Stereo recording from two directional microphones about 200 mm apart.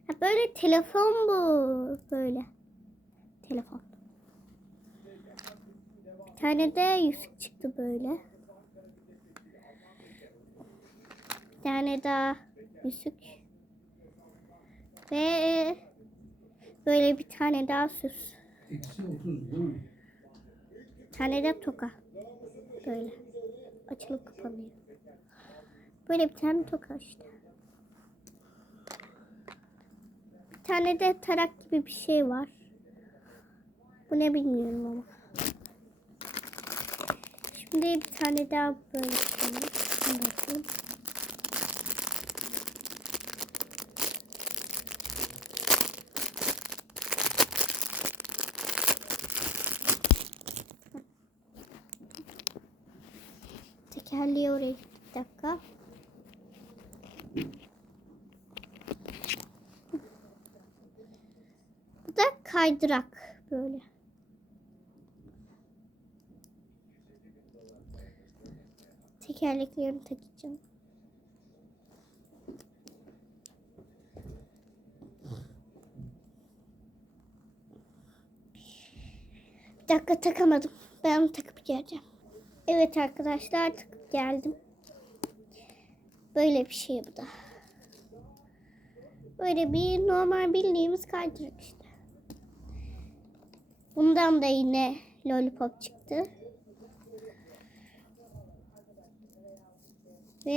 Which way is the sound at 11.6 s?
5° left (ahead or behind).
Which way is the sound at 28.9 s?
20° right (ahead or behind).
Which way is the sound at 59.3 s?
55° left (ahead or behind).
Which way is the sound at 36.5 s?
15° left (ahead or behind).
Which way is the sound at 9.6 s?
10° left (ahead or behind).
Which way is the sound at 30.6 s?
5° left (ahead or behind).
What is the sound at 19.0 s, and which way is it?
Speech, 10° right (ahead or behind).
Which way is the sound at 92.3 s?
45° left (ahead or behind).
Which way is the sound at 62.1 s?
Centre (ahead or behind).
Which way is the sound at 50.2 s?
30° right (ahead or behind).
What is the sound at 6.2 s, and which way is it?
A child's voice, 10° left (ahead or behind).